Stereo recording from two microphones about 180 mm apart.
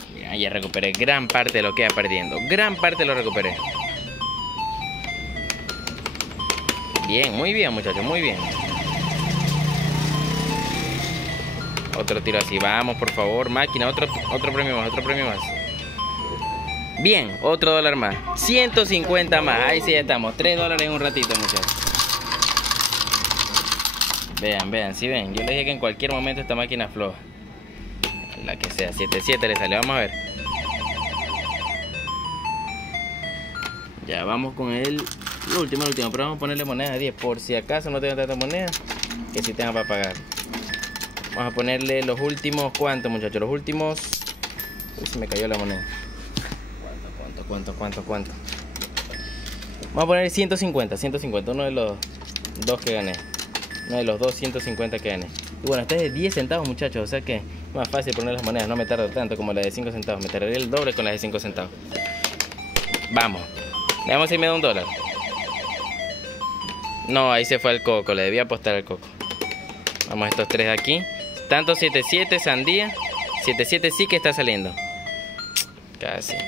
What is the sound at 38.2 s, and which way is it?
Speech, 15° left (ahead or behind).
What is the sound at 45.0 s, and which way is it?
Speech, 20° left (ahead or behind).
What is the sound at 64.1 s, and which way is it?
Speech, 10° right (ahead or behind).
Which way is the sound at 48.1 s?
10° left (ahead or behind).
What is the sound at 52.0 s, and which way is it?
Typing, 20° left (ahead or behind).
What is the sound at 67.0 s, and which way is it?
Speech, 5° right (ahead or behind).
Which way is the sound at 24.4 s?
5° right (ahead or behind).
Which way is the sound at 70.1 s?
5° right (ahead or behind).